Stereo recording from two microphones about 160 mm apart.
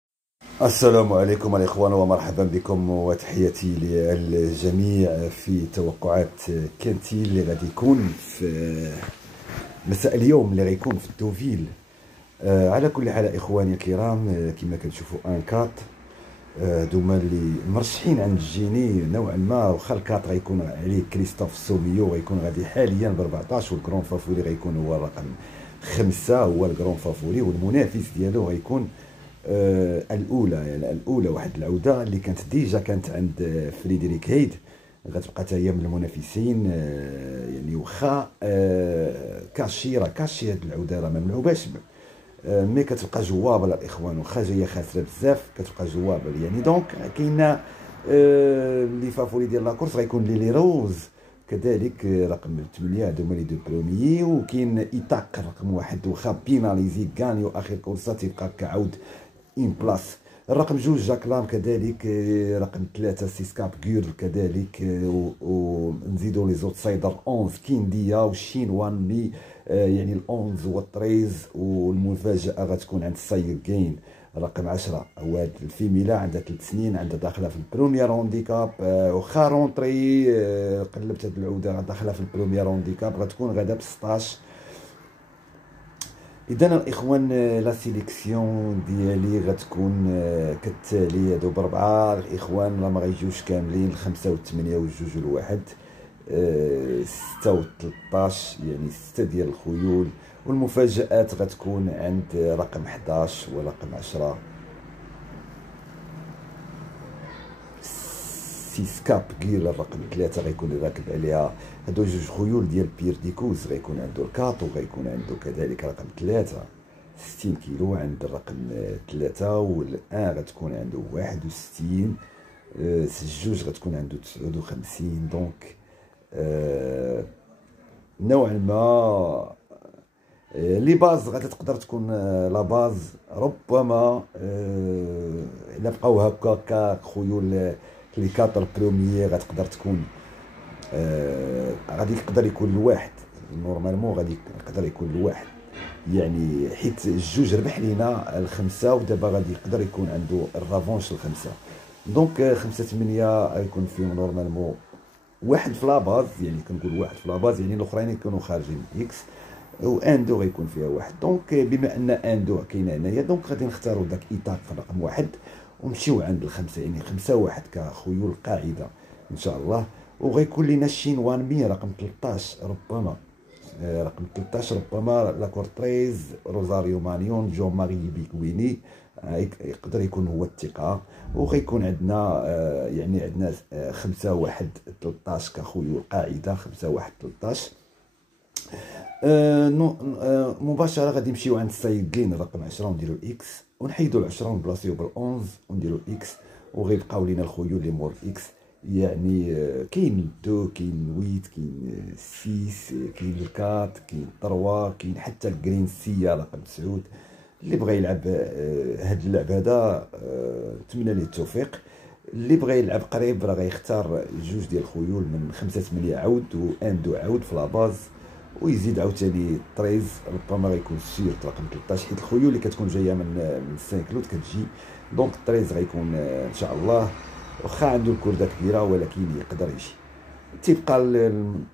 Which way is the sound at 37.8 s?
15° right (ahead or behind).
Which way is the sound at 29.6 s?
15° right (ahead or behind).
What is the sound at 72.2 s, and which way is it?
Speech, 15° right (ahead or behind).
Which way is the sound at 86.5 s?
15° right (ahead or behind).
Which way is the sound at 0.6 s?
15° right (ahead or behind).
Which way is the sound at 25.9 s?
15° right (ahead or behind).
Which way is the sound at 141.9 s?
20° right (ahead or behind).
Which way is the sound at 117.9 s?
10° right (ahead or behind).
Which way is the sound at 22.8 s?
10° right (ahead or behind).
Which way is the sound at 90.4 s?
15° right (ahead or behind).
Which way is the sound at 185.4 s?
15° right (ahead or behind).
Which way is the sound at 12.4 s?
10° right (ahead or behind).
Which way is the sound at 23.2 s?
15° right (ahead or behind).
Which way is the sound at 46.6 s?
15° right (ahead or behind).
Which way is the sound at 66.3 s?
15° right (ahead or behind).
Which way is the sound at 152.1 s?
15° right (ahead or behind).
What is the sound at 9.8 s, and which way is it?
A man's voice, 15° right (ahead or behind).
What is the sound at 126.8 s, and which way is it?
Speech, 15° right (ahead or behind).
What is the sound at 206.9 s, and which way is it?
Speech, 20° right (ahead or behind).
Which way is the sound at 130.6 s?
15° right (ahead or behind).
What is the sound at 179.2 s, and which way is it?
Speech, 15° right (ahead or behind).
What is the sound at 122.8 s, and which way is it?
Speech, 15° right (ahead or behind).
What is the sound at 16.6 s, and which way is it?
A man's voice, 15° right (ahead or behind).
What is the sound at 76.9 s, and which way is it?
Speech, 15° right (ahead or behind).